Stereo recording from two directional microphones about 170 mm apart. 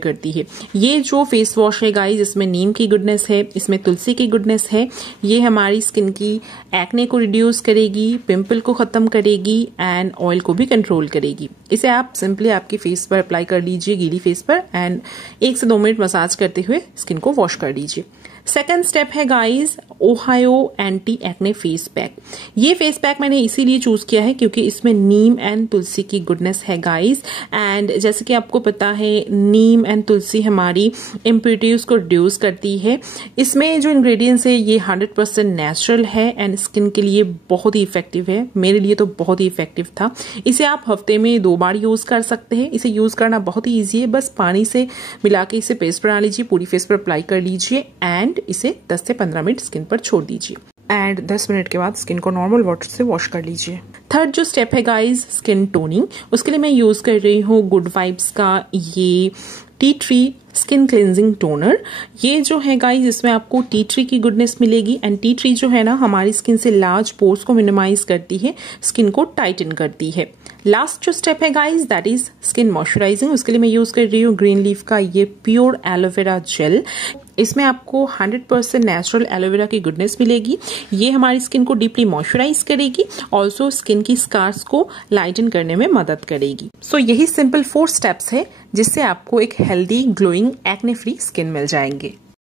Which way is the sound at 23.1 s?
30° right (ahead or behind).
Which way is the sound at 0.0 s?
25° right (ahead or behind).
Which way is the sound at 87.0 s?
20° right (ahead or behind).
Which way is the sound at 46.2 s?
25° right (ahead or behind).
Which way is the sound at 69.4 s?
30° right (ahead or behind).